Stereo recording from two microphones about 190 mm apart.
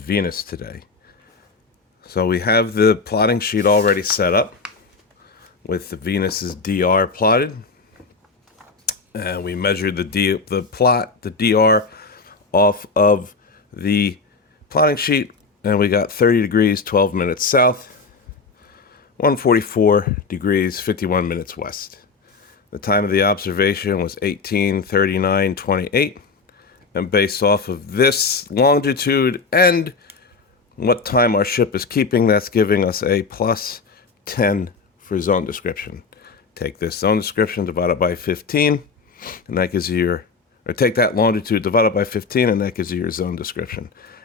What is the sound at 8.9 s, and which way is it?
Speech, 55° left (ahead or behind).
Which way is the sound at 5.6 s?
55° left (ahead or behind).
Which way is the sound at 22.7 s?
50° left (ahead or behind).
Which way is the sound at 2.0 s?
55° left (ahead or behind).